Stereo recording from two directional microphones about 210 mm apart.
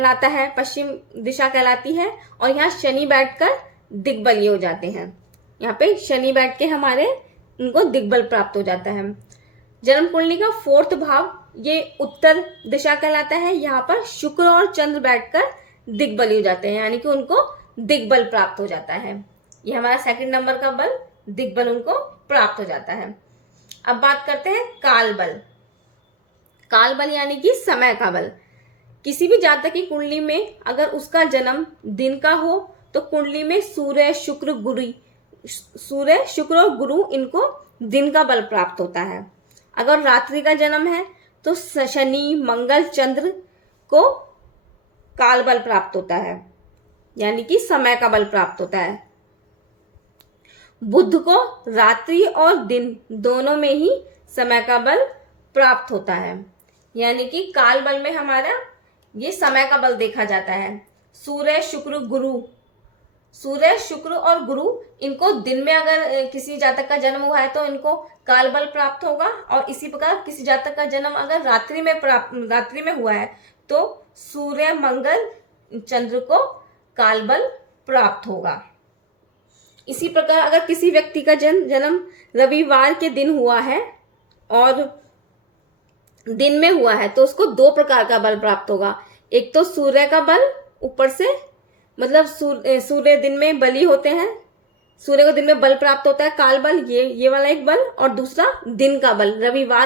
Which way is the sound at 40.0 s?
45° right (ahead or behind).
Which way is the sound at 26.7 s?
45° right (ahead or behind).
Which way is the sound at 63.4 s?
50° right (ahead or behind).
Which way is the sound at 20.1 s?
50° right (ahead or behind).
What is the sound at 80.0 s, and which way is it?
A woman's voice, 45° right (ahead or behind).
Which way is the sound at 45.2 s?
45° right (ahead or behind).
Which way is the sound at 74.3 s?
50° right (ahead or behind).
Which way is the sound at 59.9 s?
50° right (ahead or behind).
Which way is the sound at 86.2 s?
50° right (ahead or behind).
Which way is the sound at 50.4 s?
45° right (ahead or behind).